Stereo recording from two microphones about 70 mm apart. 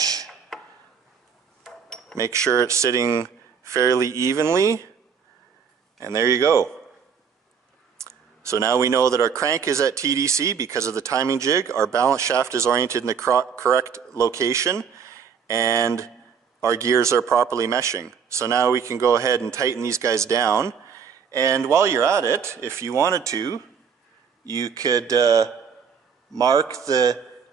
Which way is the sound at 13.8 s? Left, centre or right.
Right.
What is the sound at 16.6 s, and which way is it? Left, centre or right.
Speech, right.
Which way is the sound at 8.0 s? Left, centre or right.
Right.